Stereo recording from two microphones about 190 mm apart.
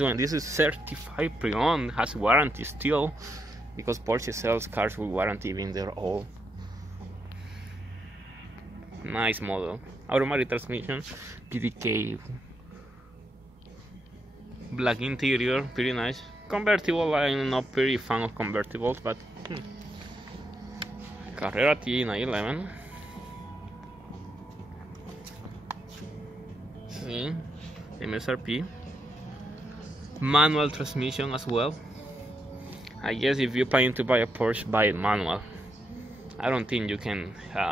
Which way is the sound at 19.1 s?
15° right (ahead or behind).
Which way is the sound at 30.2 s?
5° right (ahead or behind).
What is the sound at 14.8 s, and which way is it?
Speech, 5° right (ahead or behind).